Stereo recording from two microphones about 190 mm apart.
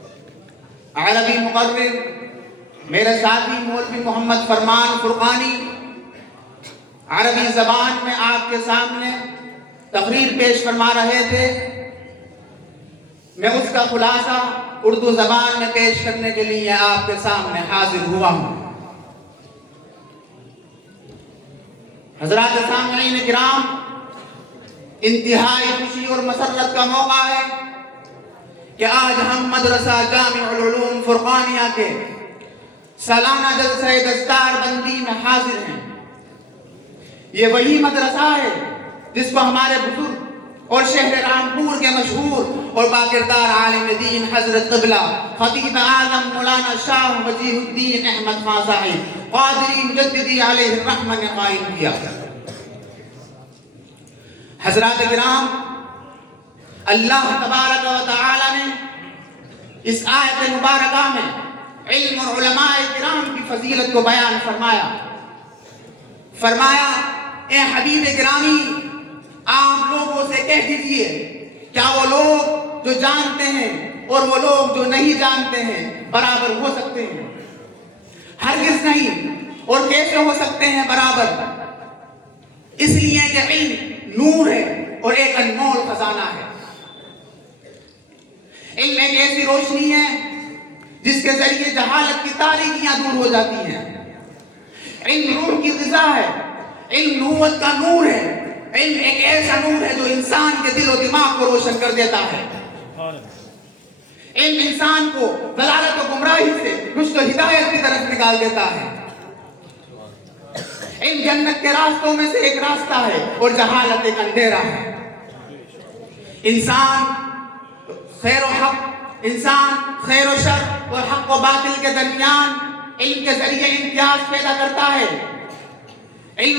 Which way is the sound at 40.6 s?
10° right (ahead or behind).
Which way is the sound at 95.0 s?
10° right (ahead or behind).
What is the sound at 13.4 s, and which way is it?
A man's voice, 10° right (ahead or behind).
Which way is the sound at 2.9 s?
10° right (ahead or behind).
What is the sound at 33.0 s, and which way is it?
Speech, 10° right (ahead or behind).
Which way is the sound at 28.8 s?
10° right (ahead or behind).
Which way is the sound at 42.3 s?
10° right (ahead or behind).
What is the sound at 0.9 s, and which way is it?
A man's voice, 10° right (ahead or behind).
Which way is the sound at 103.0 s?
40° left (ahead or behind).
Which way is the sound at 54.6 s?
10° right (ahead or behind).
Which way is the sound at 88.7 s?
10° right (ahead or behind).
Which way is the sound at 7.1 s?
10° right (ahead or behind).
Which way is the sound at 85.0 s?
10° right (ahead or behind).